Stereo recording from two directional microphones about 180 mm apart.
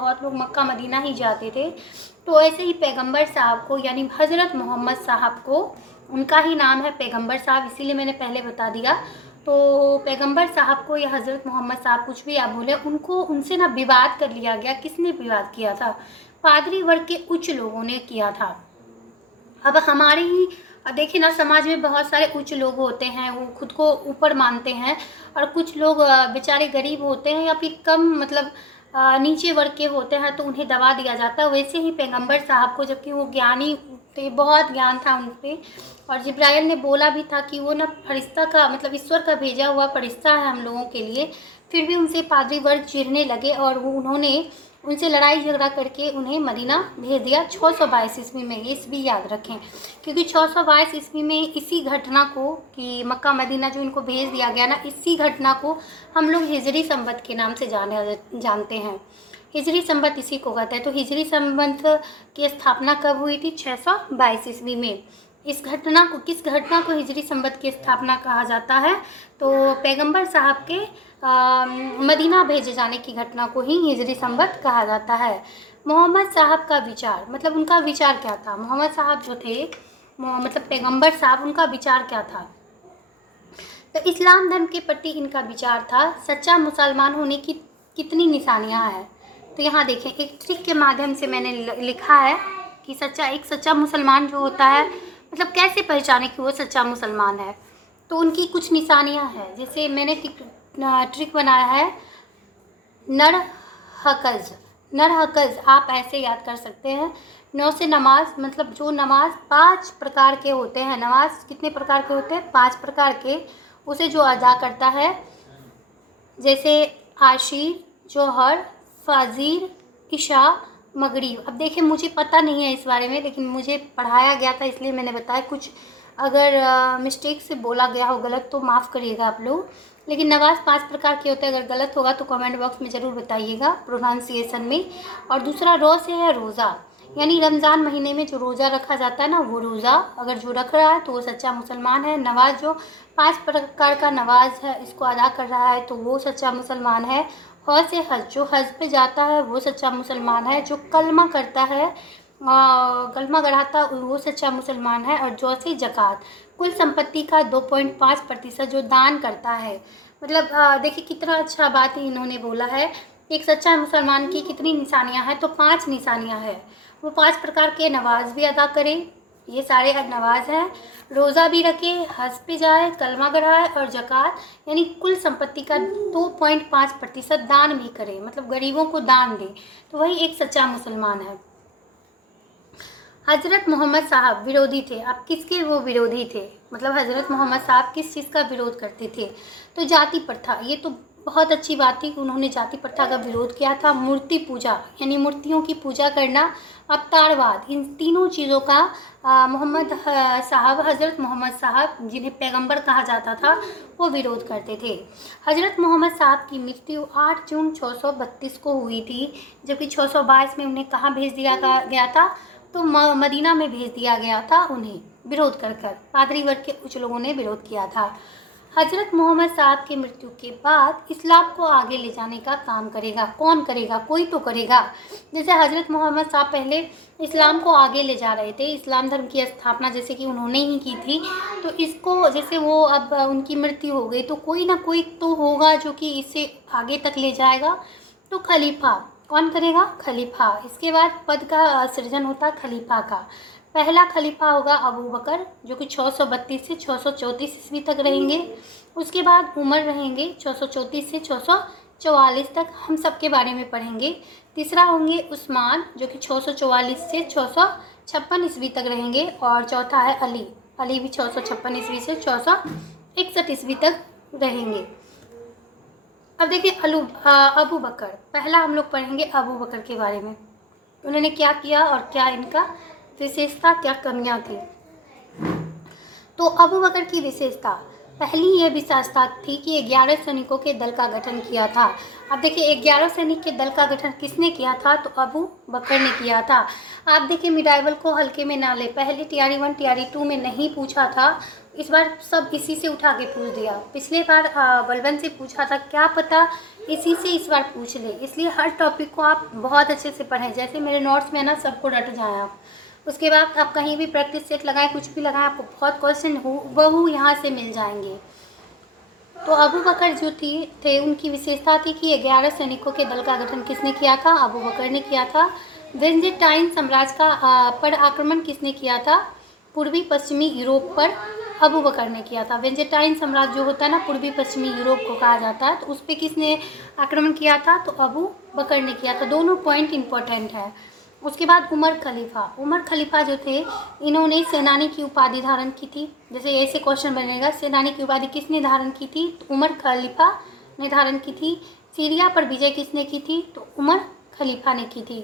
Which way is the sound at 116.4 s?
25° left (ahead or behind).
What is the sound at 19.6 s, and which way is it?
A woman's voice, 35° left (ahead or behind).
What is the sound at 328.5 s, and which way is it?
A woman's voice, 30° left (ahead or behind).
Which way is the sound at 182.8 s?
25° left (ahead or behind).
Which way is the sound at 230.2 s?
30° left (ahead or behind).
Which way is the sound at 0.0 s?
30° left (ahead or behind).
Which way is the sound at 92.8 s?
Centre (ahead or behind).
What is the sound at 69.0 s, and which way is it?
A woman's voice, 40° left (ahead or behind).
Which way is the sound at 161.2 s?
25° left (ahead or behind).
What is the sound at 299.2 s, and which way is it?
A woman's voice, 10° left (ahead or behind).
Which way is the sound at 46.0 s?
25° left (ahead or behind).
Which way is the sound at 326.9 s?
40° left (ahead or behind).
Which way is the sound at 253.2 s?
25° left (ahead or behind).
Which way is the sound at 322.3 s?
25° left (ahead or behind).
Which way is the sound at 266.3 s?
30° left (ahead or behind).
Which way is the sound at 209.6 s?
45° left (ahead or behind).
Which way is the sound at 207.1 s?
25° left (ahead or behind).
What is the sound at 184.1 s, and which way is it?
A woman's voice, 25° left (ahead or behind).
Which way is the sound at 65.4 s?
25° left (ahead or behind).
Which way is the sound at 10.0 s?
30° left (ahead or behind).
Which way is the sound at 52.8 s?
10° left (ahead or behind).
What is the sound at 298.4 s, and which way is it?
A woman's voice, 10° left (ahead or behind).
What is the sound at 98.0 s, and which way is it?
A woman's voice, 20° left (ahead or behind).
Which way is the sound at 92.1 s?
Centre (ahead or behind).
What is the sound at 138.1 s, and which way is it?
A woman's voice, 20° left (ahead or behind).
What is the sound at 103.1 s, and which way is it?
A woman's voice, 20° left (ahead or behind).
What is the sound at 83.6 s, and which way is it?
A woman's voice, 25° left (ahead or behind).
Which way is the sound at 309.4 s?
25° left (ahead or behind).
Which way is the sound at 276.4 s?
20° left (ahead or behind).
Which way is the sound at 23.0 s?
30° left (ahead or behind).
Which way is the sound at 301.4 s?
35° left (ahead or behind).